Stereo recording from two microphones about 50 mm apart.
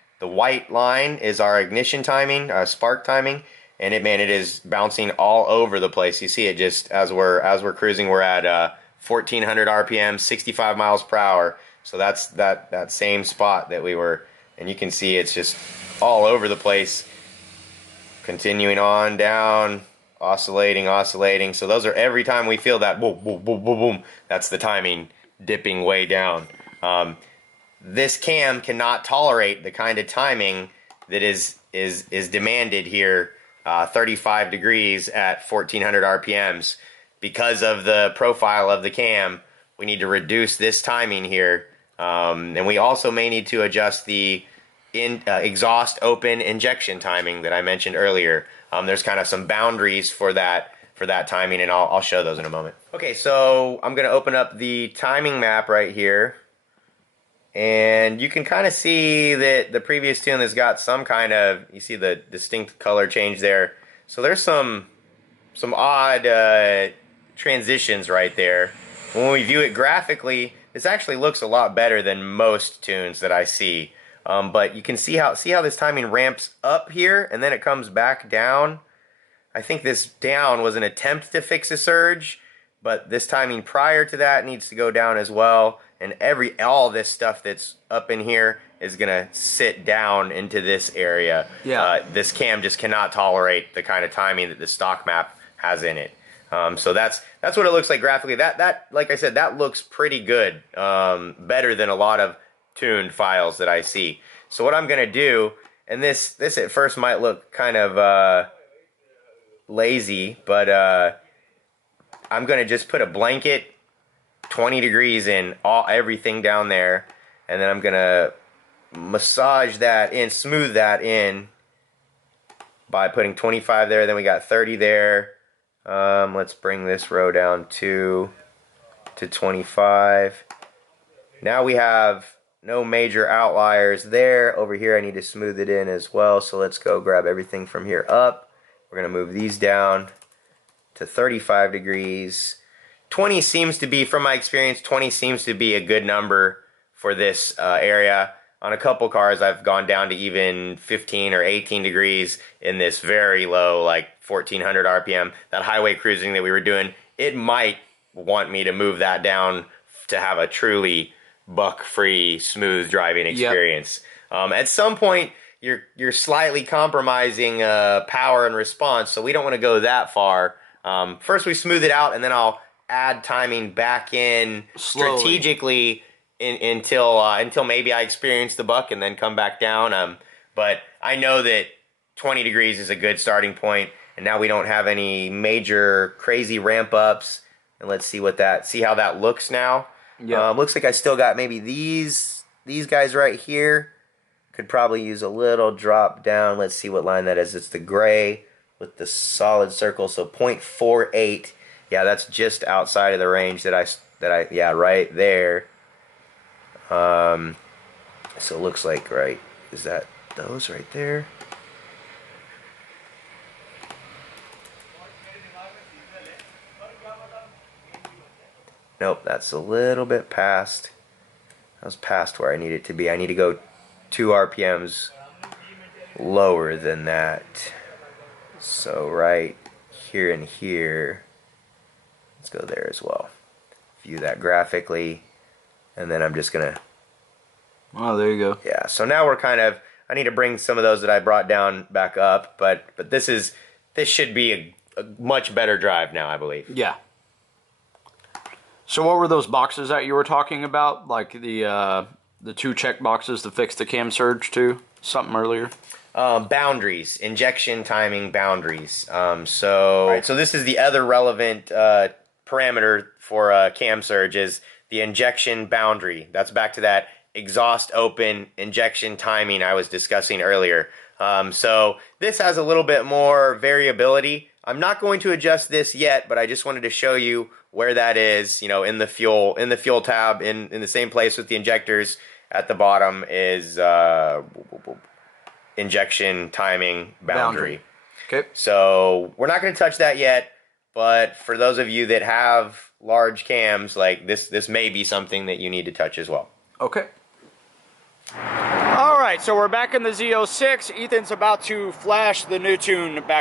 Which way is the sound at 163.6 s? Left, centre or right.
Left.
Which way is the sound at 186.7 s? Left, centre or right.
Left.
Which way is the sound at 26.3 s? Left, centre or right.
Left.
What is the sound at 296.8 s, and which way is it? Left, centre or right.
Speech, centre.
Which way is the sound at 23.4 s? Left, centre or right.
Left.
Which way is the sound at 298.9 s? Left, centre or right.
Centre.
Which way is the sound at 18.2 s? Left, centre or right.
Left.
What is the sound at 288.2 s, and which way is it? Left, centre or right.
Speech, left.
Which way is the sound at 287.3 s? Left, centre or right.
Centre.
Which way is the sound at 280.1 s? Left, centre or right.
Left.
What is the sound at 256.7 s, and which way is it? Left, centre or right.
Speech, left.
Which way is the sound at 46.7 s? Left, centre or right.
Left.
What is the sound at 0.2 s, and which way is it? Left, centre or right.
Speech, left.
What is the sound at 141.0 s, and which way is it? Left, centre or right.
Speech, left.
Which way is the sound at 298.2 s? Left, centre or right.
Left.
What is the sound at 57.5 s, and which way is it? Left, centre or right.
Speech, left.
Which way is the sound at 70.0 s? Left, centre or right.
Left.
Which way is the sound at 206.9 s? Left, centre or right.
Left.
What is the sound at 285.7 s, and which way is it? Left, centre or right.
Speech, left.